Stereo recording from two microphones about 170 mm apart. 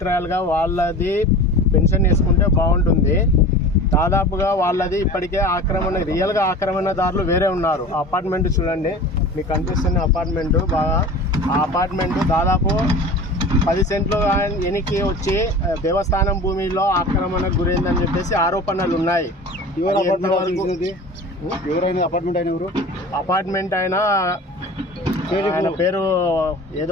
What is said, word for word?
కలెక్టరల్గా వాళ్ళది పెన్షన్ వేసుకుంటే బాగుంటుంది. దాదాపుగా వాళ్ళది ఇప్పటికే ఆక్రమణ రియల్గా ఆక్రమణదారులు వేరే ఉన్నారు. అపార్ట్మెంట్ చూడండి, మీకు కనిపిస్తున్న అపార్ట్మెంట్ బాగా ఆ అపార్ట్మెంట్ దాదాపు పది సెంట్లు వెనక్కి వచ్చి దేవస్థానం భూమిలో ఆక్రమణకు గురైందని చెప్పేసి ఆరోపణలు ఉన్నాయి. ఎవరైనా అపార్ట్మెంట్ అయిన ఎవరు అపార్ట్మెంట్ అయినా ఆయన పేరు ఏదో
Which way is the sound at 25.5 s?
15° left (ahead or behind).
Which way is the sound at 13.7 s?
15° left (ahead or behind).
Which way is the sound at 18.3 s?
20° left (ahead or behind).